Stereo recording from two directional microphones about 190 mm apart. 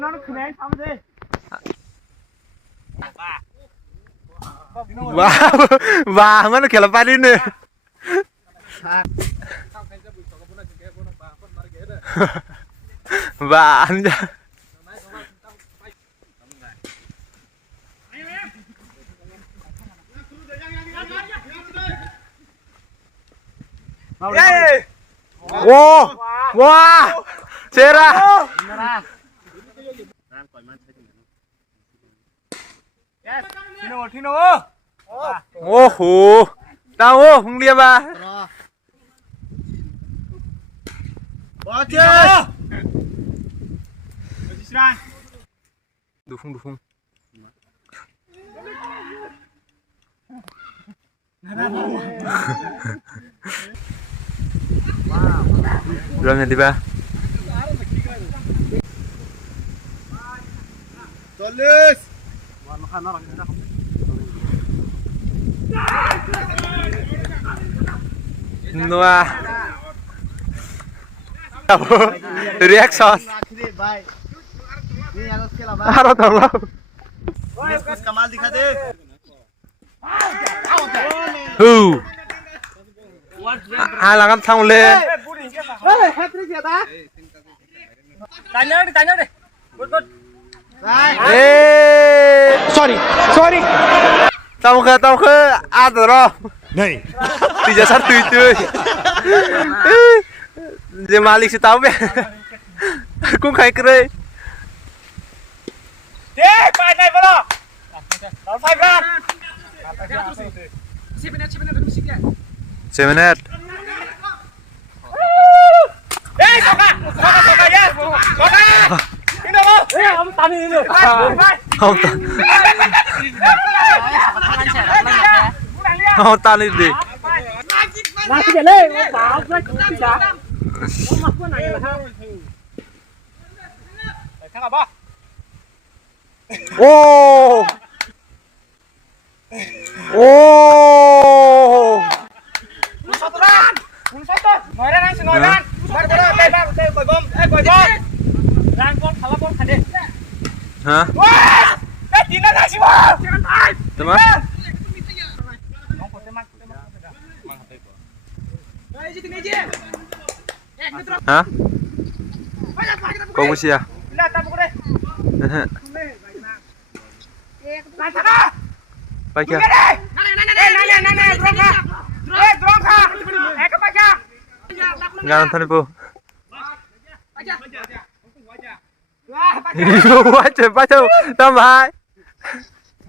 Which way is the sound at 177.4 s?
55° right (ahead or behind).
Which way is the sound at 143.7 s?
65° right (ahead or behind).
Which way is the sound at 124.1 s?
30° right (ahead or behind).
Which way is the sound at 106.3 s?
40° right (ahead or behind).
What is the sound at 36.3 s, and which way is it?
A man's voice, 10° left (ahead or behind).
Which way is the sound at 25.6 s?
10° left (ahead or behind).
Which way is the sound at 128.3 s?
35° right (ahead or behind).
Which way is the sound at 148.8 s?
55° right (ahead or behind).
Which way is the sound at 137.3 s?
10° left (ahead or behind).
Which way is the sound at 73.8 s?
30° left (ahead or behind).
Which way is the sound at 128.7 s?
25° right (ahead or behind).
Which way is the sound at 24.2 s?
15° right (ahead or behind).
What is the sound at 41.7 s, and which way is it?
Speech, 35° right (ahead or behind).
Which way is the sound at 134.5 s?
45° right (ahead or behind).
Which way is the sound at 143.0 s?
35° right (ahead or behind).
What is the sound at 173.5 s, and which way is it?
Speech, 55° right (ahead or behind).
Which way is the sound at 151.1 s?
50° right (ahead or behind).